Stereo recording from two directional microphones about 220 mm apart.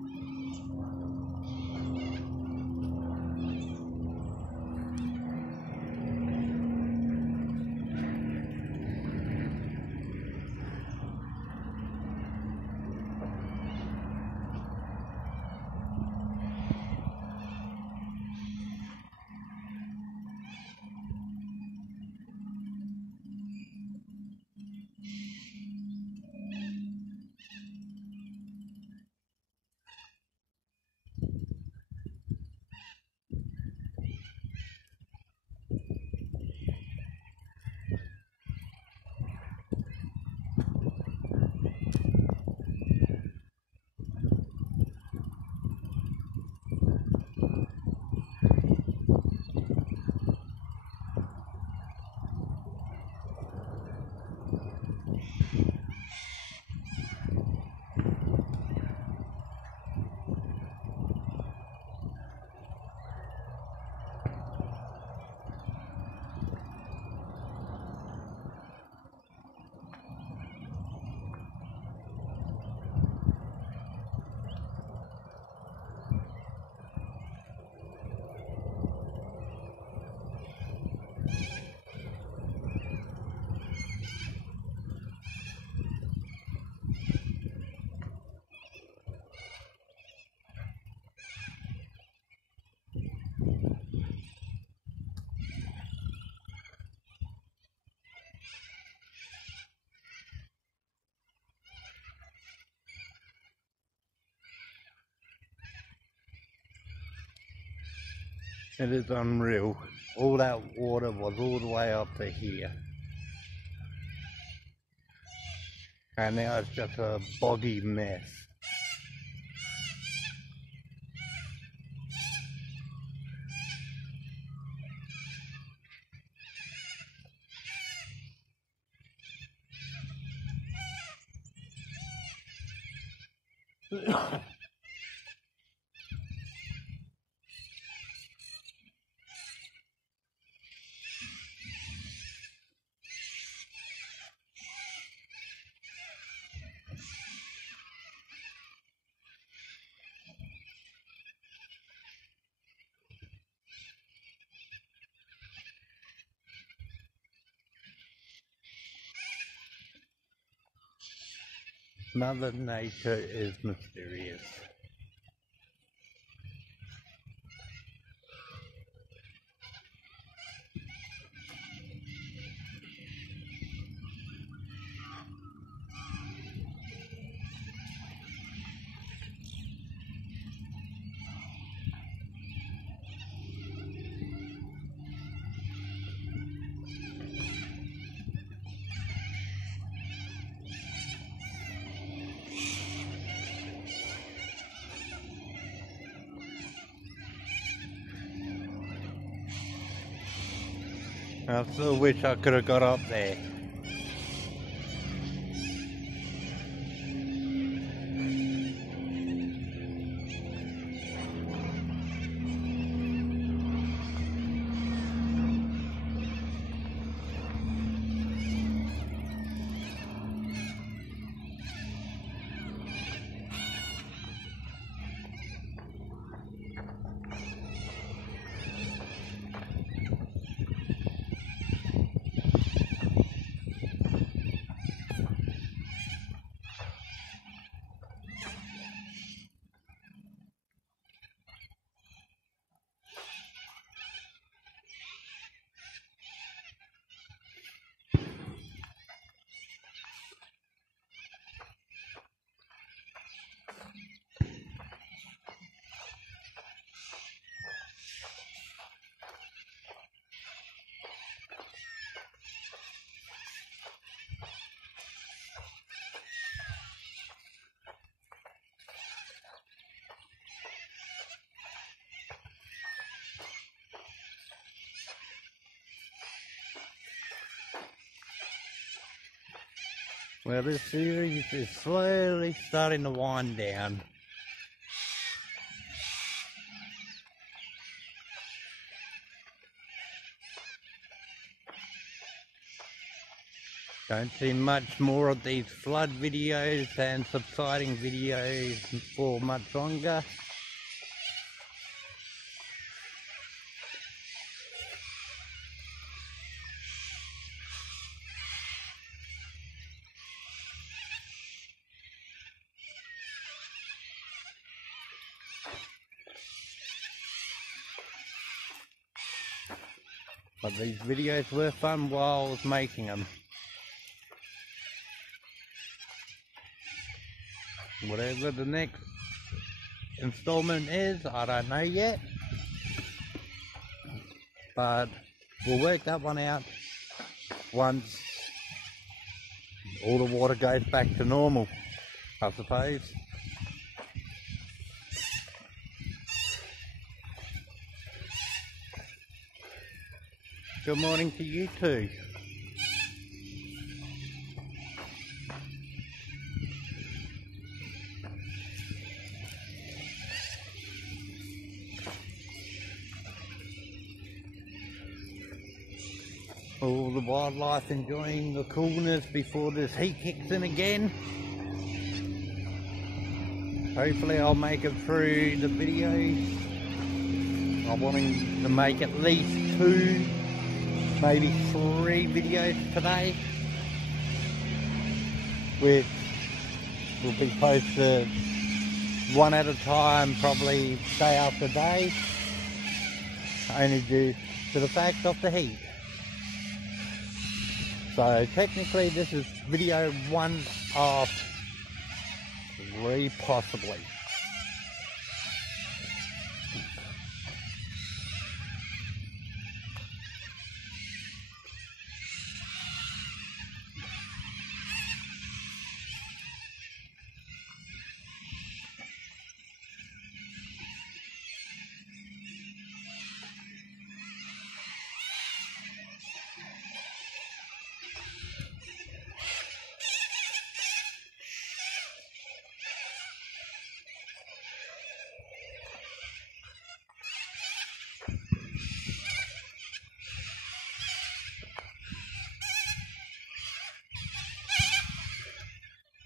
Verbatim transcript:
It is unreal. All that water was all the way up to here. And now it's just a boggy mess. Mother Nature is mysterious. I still wish I could have got up there. Well, this series is slowly starting to wind down. Don't see much more of these flood videos and subsiding videos for much longer. But these videos were fun while I was making them. Whatever the next installment is, I don't know yet. But we'll work that one out once all the water goes back to normal, I suppose. Good morning to you too. All the wildlife enjoying the coolness before this heat kicks in again. Hopefully I'll make it through the videos. I'm wanting to make at least two, maybe three videos today, which will be posted one at a time, probably day after day, only due to the fact of the heat. So technically this is video one of three possibly.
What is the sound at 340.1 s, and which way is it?
Speech, 20° left (ahead or behind).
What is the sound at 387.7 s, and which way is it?
Speech, 20° left (ahead or behind).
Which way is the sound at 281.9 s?
10° left (ahead or behind).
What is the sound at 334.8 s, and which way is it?
Speech, 10° left (ahead or behind).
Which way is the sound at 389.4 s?
10° left (ahead or behind).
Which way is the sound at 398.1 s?
25° left (ahead or behind).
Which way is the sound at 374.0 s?
10° left (ahead or behind).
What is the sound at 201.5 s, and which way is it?
Speech, centre (ahead or behind).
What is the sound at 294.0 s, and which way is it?
Speech, 5° left (ahead or behind).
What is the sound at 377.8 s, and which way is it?
Speech, 10° left (ahead or behind).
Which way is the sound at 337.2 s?
15° left (ahead or behind).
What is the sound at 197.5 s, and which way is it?
Goat, 25° right (ahead or behind).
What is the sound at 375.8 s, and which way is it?
Music, 15° left (ahead or behind).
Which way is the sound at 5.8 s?
35° right (ahead or behind).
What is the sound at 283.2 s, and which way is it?
Speech, centre (ahead or behind).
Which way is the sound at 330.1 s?
10° left (ahead or behind).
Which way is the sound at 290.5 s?
Centre (ahead or behind).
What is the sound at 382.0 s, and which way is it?
Speech, 10° left (ahead or behind).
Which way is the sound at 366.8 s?
5° left (ahead or behind).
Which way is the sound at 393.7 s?
15° left (ahead or behind).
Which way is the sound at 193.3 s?
20° right (ahead or behind).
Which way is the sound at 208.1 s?
50° right (ahead or behind).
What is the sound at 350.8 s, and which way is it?
Speech, 5° right (ahead or behind).